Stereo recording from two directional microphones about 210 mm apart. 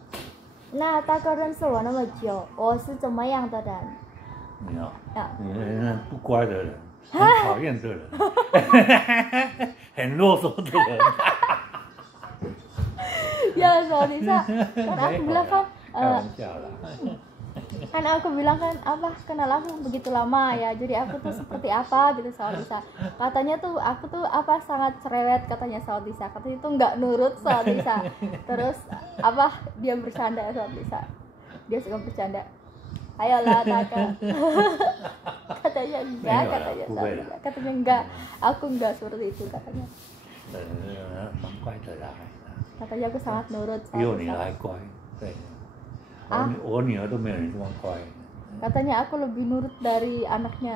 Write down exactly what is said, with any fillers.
那大哥认识我那么久，我是怎么样的人？你哦，你是不乖的人，很讨厌的人，很啰嗦的人。Ya so Nisa, kan aku bilang kan, uh, kan aku bilang kan apa kenal aku begitu lama ya, jadi aku tuh seperti apa gitu Saud Nisa. Katanya tuh aku tuh apa sangat cerewet katanya Saud Nisa, katanya tuh nggak nurut Saud Nisa. Terus apa dia bercanda Saud Nisa, dia suka bercanda. Ayolah Taka. Katanya enggak, katanya Saud Nisa, katanya enggak, aku enggak seperti itu katanya. Katanya aku sangat nurut. 比我女儿还乖，对。我我女儿都没有人这么乖。Katanya aku lebih nurut dari anaknya.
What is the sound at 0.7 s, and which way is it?
A woman's voice, 15° left (ahead or behind).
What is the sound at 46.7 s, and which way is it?
Speech, centre (ahead or behind).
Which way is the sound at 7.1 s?
15° left (ahead or behind).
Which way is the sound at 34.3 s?
15° left (ahead or behind).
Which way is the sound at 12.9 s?
15° left (ahead or behind).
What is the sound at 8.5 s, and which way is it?
Speech, centre (ahead or behind).